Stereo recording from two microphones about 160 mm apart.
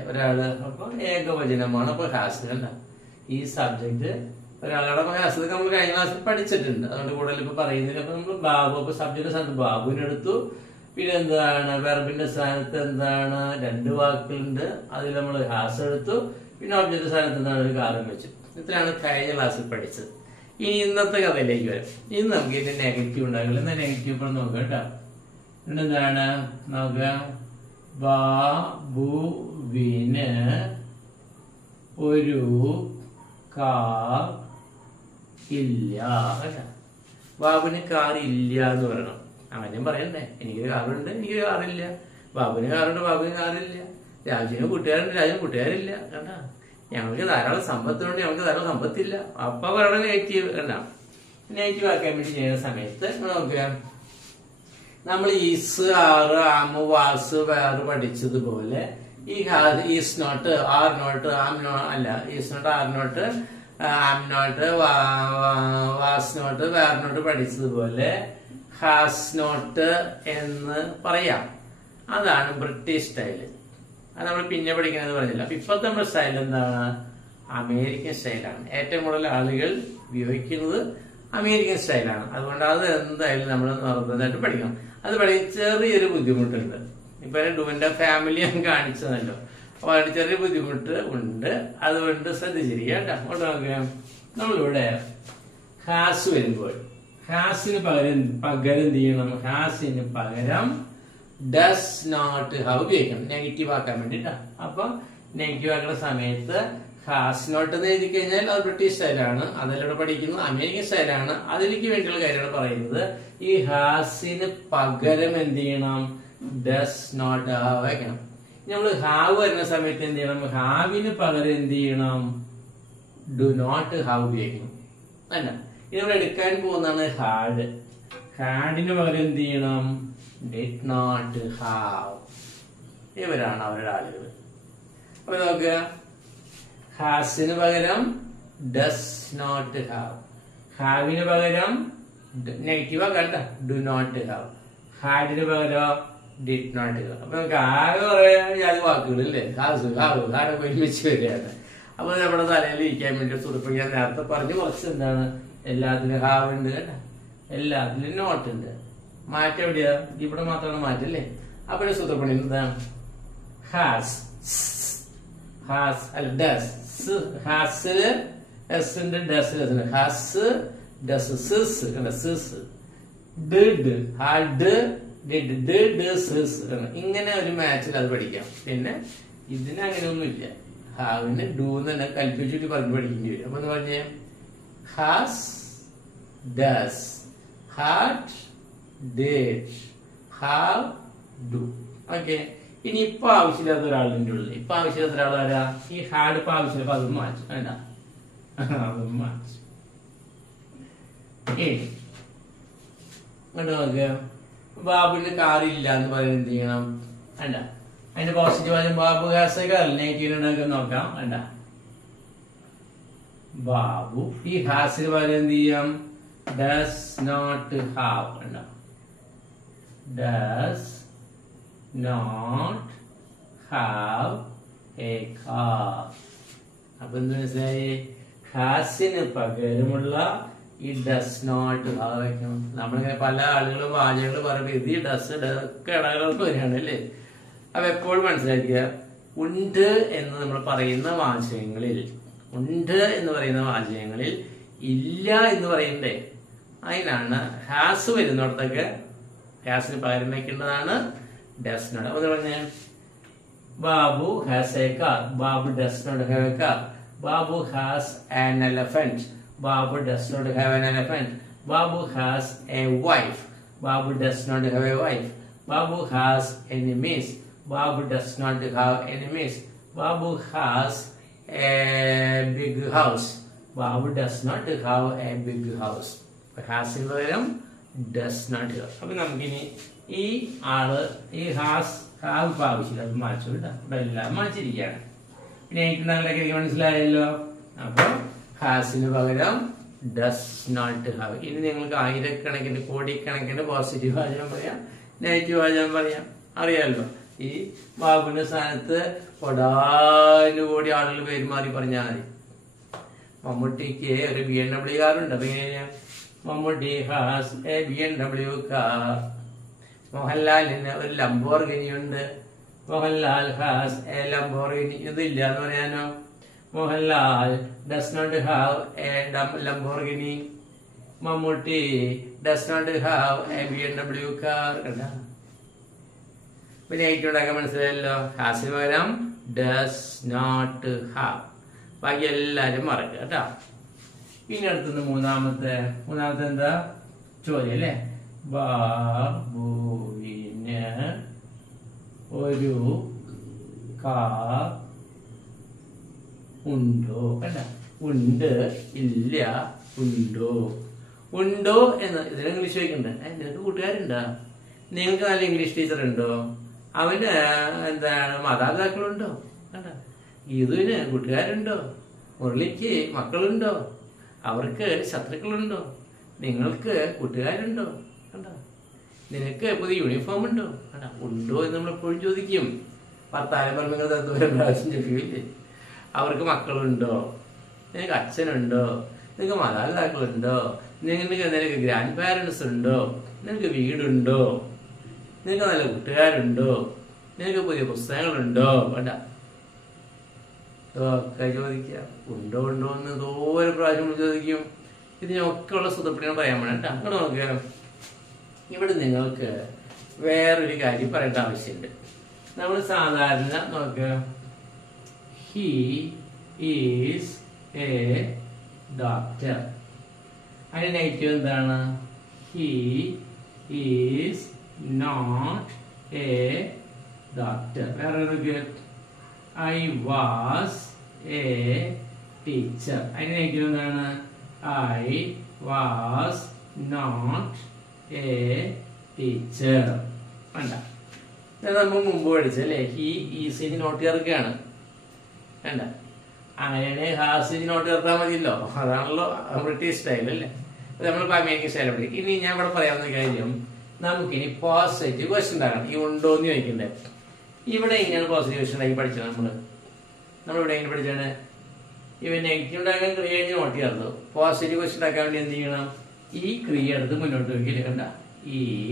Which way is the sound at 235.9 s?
10° left (ahead or behind).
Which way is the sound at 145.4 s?
10° left (ahead or behind).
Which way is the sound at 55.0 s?
20° left (ahead or behind).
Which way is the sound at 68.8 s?
20° left (ahead or behind).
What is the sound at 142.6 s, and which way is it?
A man's voice, 20° left (ahead or behind).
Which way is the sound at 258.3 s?
15° left (ahead or behind).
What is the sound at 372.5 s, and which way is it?
A man's voice, 15° left (ahead or behind).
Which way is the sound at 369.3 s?
Centre (ahead or behind).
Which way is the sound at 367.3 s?
15° left (ahead or behind).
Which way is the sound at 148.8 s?
25° left (ahead or behind).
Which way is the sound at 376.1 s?
Centre (ahead or behind).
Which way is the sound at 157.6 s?
15° left (ahead or behind).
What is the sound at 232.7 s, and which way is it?
A man's voice, 20° left (ahead or behind).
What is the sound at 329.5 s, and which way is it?
Speech, 5° left (ahead or behind).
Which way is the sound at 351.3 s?
10° left (ahead or behind).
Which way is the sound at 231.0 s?
20° left (ahead or behind).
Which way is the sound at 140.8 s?
15° left (ahead or behind).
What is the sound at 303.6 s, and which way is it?
Speech, 15° left (ahead or behind).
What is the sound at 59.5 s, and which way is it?
A man's voice, 20° left (ahead or behind).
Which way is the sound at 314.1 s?
10° left (ahead or behind).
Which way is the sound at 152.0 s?
10° left (ahead or behind).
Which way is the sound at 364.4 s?
Centre (ahead or behind).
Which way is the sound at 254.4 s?
10° left (ahead or behind).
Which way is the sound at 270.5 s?
15° left (ahead or behind).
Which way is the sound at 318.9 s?
15° left (ahead or behind).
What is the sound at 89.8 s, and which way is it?
A man's voice, 10° left (ahead or behind).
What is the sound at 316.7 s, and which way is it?
Speech, 10° left (ahead or behind).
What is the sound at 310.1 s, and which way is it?
Speech, 15° left (ahead or behind).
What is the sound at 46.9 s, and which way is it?
A man's voice, 10° left (ahead or behind).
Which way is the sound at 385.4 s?
15° left (ahead or behind).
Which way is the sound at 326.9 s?
20° left (ahead or behind).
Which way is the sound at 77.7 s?
10° left (ahead or behind).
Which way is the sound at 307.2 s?
15° left (ahead or behind).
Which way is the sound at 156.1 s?
20° left (ahead or behind).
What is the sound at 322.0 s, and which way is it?
Mantra, 15° left (ahead or behind).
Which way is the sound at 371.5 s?
Centre (ahead or behind).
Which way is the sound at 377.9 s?
5° left (ahead or behind).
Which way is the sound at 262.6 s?
15° left (ahead or behind).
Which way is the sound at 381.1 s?
5° left (ahead or behind).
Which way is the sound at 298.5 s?
15° left (ahead or behind).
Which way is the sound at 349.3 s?
15° left (ahead or behind).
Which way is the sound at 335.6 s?
10° left (ahead or behind).